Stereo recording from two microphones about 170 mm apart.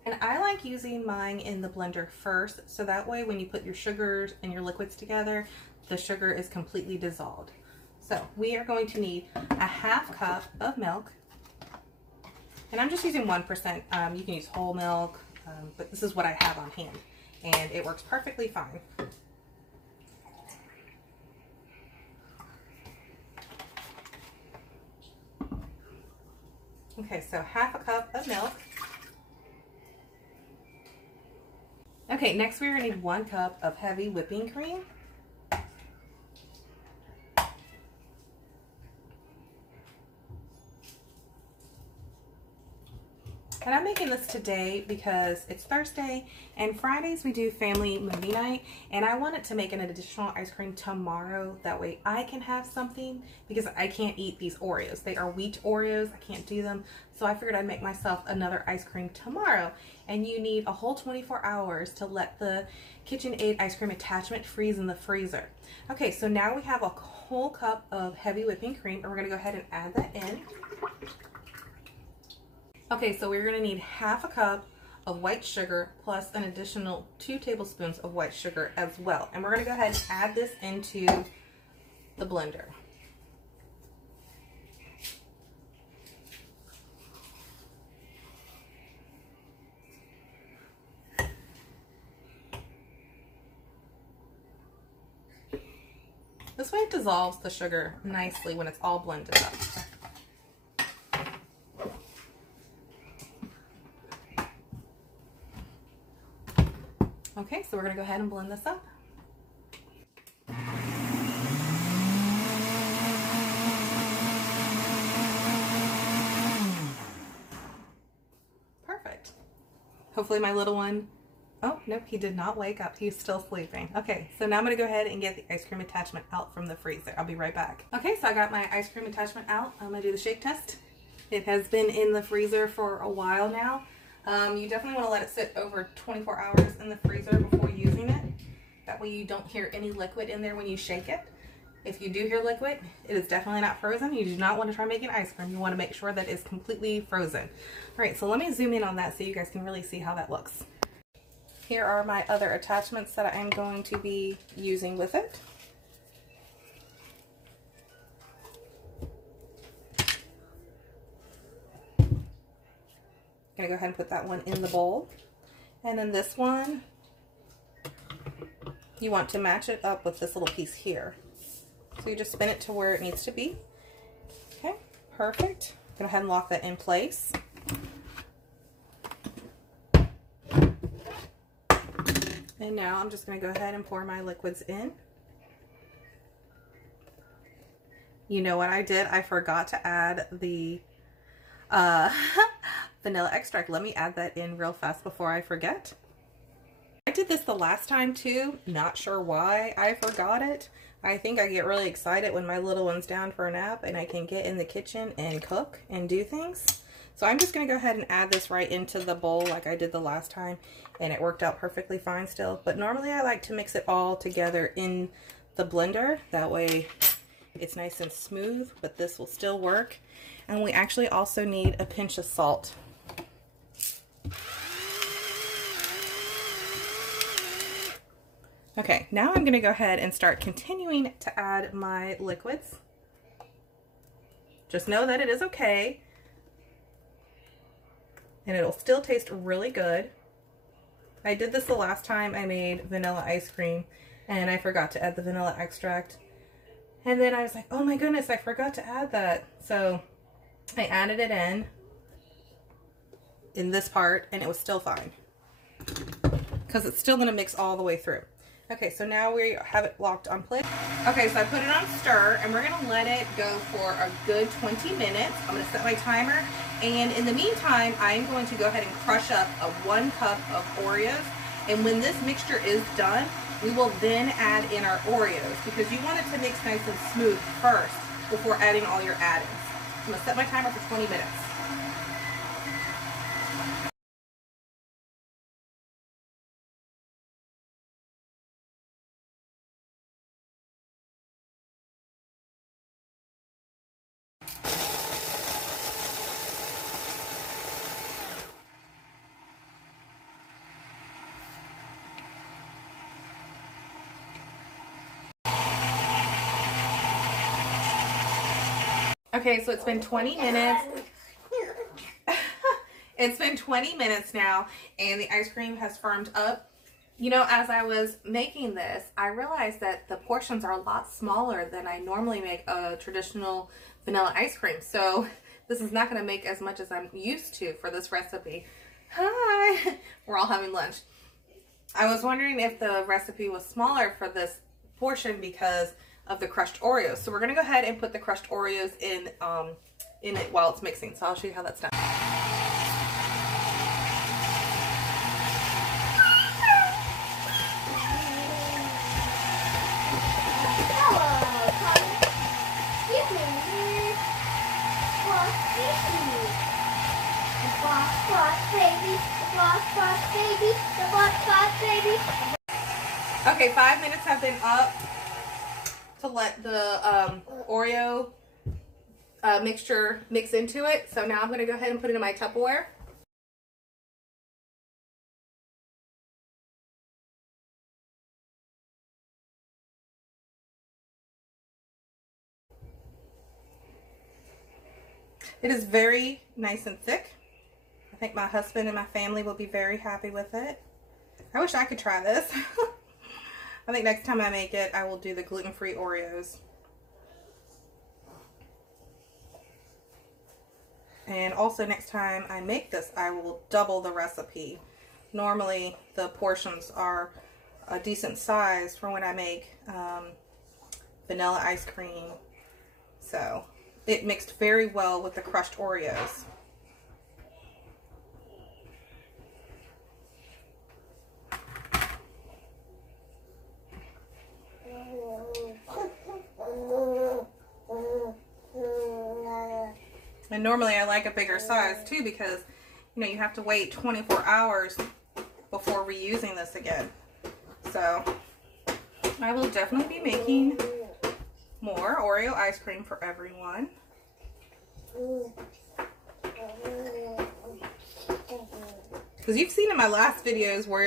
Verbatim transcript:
And I like using mine in the blender first, so that way when you put your sugars and your liquids together, the sugar is completely dissolved. So we are going to need a half cup of milk, and I'm just using one percent. Um, you can use whole milk, um, but this is what I have on hand, and it works perfectly fine. Okay, so half a cup of milk. Okay, next we're going to need one cup of heavy whipping cream. And I'm making this today because it's Thursday, and Fridays we do family movie night, and I wanted to make an additional ice cream tomorrow. That way I can have something, because I can't eat these Oreos. They are wheat Oreos. I can't do them. So I figured I'd make myself another ice cream tomorrow. And you need a whole twenty-four hours to let the KitchenAid ice cream attachment freeze in the freezer. Okay, so now we have a whole cup of heavy whipping cream, and we're going to go ahead and add that in. Okay, so we're going to need half a cup of white sugar plus an additional two tablespoons of white sugar as well. And we're going to go ahead and add this into the blender. This way it dissolves the sugar nicely when it's all blended up. Okay, so we're going to go ahead and blend this up. Perfect. Hopefully my little one, oh, nope, he did not wake up. He's still sleeping. Okay, so now I'm going to go ahead and get the ice cream attachment out from the freezer. I'll be right back. Okay, so I got my ice cream attachment out. I'm going to do the shake test. It has been in the freezer for a while now. Um, you definitely want to let it sit over twenty-four hours in the freezer before using it. That way you don't hear any liquid in there when you shake it. If you do hear liquid, it is definitely not frozen. You do not want to try making ice cream. You want to make sure that it's completely frozen. Alright, so let me zoom in on that so you guys can really see how that looks. Here are my other attachments that I am going to be using with it. I'm going to go ahead and put that one in the bowl. And then this one, you want to match it up with this little piece here. So you just spin it to where it needs to be. Okay, perfect. Go ahead and lock that in place. And now I'm just going to go ahead and pour my liquids in. You know what I did? I forgot to add the uh, vanilla extract. Let me add that in real fast before I forget. I did this the last time too. Not sure why I forgot it. I think I get really excited when my little one's down for a nap and I can get in the kitchen and cook and do things. So I'm just going to go ahead and add this right into the bowl like I did the last time, and it worked out perfectly fine still. But normally I like to mix it all together in the blender. That way it's nice and smooth, but this will still work. And we actually also need a pinch of salt. Okay, now I'm going to go ahead and start continuing to add my liquids. Just know that it is okay, and it'll still taste really good. I did this the last time I made vanilla ice cream, and I forgot to add the vanilla extract. And then I was like, oh my goodness, I forgot to add that. So I added it in, in this part, and it was still fine. Because it's still going to mix all the way through. Okay, so now we have it locked on plate. Okay, so I put it on stir, and we're going to let it go for a good twenty minutes. I'm going to set my timer, and in the meantime, I'm going to go ahead and crush up a one cup of Oreos. And when this mixture is done, we will then add in our Oreos, because you want it to mix nice and smooth first before adding all your add-ins. I'm going to set my timer for twenty minutes. Okay, so it's been twenty minutes. It's been twenty minutes now, and the ice cream has firmed up. You know, as I was making this, I realized that the portions are a lot smaller than I normally make a traditional vanilla ice cream. So this is not going to make as much as I'm used to for this recipe. Hi! We're all having lunch. I was wondering if the recipe was smaller for this portion because of the crushed Oreos. So we're going to go ahead and put the crushed Oreos in um, in it while it's mixing. So I'll show you how that's done. Okay, five minutes have been up to let the um, Oreo uh, mixture mix into it. So now I'm going to go ahead and put it in my Tupperware. It is very nice and thick. I think my husband and my family will be very happy with it. I wish I could try this. I think next time I make it, I will do the gluten-free Oreos. And also next time I make this, I will double the recipe. Normally the portions are a decent size for when I make um, vanilla ice cream. So it mixed very well with the crushed Oreos. And normally I like a bigger size too because, you know, you have to wait twenty-four hours before reusing this again. So I will definitely be making more Oreo ice cream for everyone. Because you've seen in my last videos where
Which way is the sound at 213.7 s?
15° right (ahead or behind).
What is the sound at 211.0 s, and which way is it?
Speech, 20° right (ahead or behind).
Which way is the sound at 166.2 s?
25° right (ahead or behind).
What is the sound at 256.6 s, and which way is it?
Speech, 65° right (ahead or behind).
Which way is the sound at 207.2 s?
35° right (ahead or behind).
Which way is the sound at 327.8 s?
10° right (ahead or behind).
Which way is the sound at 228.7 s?
35° right (ahead or behind).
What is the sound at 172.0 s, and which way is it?
Speech, 25° right (ahead or behind).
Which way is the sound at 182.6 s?
30° right (ahead or behind).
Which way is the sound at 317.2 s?
5° right (ahead or behind).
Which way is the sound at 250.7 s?
10° right (ahead or behind).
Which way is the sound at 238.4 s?
10° right (ahead or behind).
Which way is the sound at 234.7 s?
10° right (ahead or behind).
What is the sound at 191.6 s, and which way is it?
Speech, 20° right (ahead or behind).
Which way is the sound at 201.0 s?
30° right (ahead or behind).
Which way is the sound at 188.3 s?
15° right (ahead or behind).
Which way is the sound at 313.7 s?
Centre (ahead or behind).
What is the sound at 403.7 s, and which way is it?
A woman's voice, 20° right (ahead or behind).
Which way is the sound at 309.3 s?
5° right (ahead or behind).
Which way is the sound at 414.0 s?
20° right (ahead or behind).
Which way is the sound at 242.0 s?
10° right (ahead or behind).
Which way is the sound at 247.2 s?
10° right (ahead or behind).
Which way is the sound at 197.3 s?
30° right (ahead or behind).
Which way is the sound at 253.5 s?
15° right (ahead or behind).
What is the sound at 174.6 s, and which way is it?
Speech, 30° right (ahead or behind).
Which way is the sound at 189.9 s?
20° right (ahead or behind).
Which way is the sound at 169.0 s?
30° right (ahead or behind).